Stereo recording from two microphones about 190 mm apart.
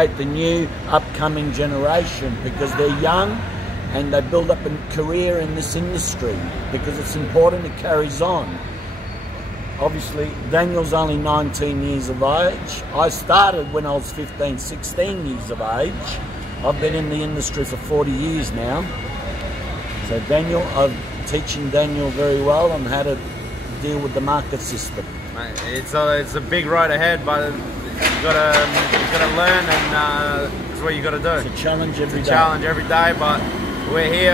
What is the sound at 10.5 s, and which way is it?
A man's voice, 15° right (ahead or behind).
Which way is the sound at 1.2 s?
10° right (ahead or behind).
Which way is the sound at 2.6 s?
15° right (ahead or behind).